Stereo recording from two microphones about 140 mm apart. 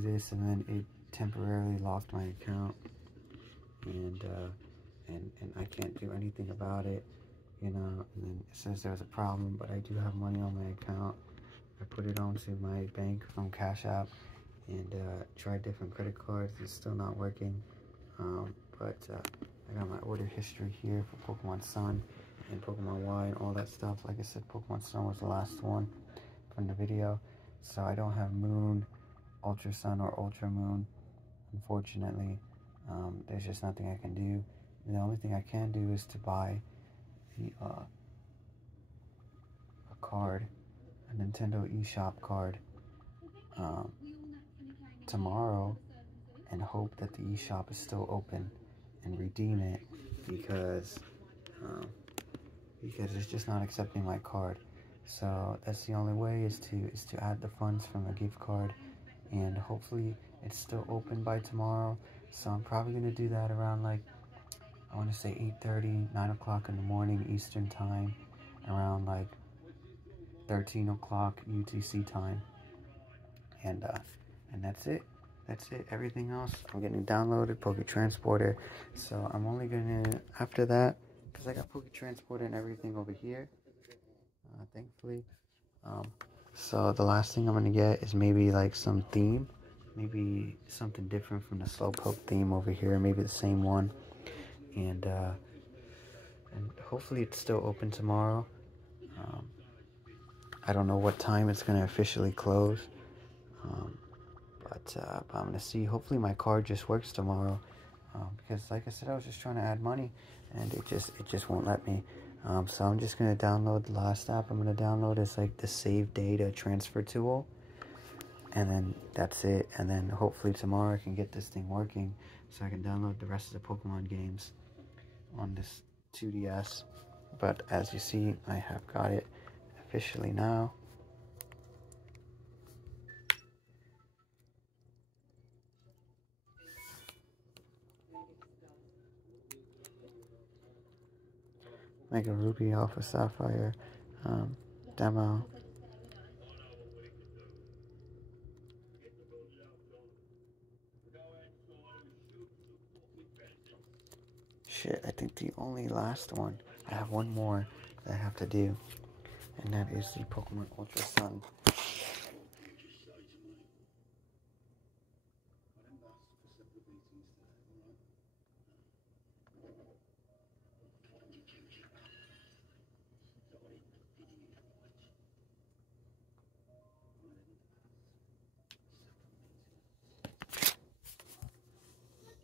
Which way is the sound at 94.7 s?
15° left (ahead or behind).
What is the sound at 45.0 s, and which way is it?
Speech, 15° right (ahead or behind).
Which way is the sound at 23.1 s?
10° right (ahead or behind).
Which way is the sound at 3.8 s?
15° right (ahead or behind).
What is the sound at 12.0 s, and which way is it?
Speech, 20° right (ahead or behind).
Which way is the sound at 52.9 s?
5° right (ahead or behind).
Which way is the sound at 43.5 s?
15° right (ahead or behind).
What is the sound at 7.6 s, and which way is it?
Speech, 10° right (ahead or behind).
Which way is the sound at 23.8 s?
5° right (ahead or behind).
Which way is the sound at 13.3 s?
10° right (ahead or behind).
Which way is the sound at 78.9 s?
15° left (ahead or behind).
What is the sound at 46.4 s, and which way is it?
Speech, 15° right (ahead or behind).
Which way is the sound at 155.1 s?
5° right (ahead or behind).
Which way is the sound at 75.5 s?
5° left (ahead or behind).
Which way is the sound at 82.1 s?
20° right (ahead or behind).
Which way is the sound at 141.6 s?
20° right (ahead or behind).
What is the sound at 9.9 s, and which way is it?
Speech, 20° right (ahead or behind).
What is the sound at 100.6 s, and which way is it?
Speech, 10° right (ahead or behind).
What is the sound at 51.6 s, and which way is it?
Speech, 10° right (ahead or behind).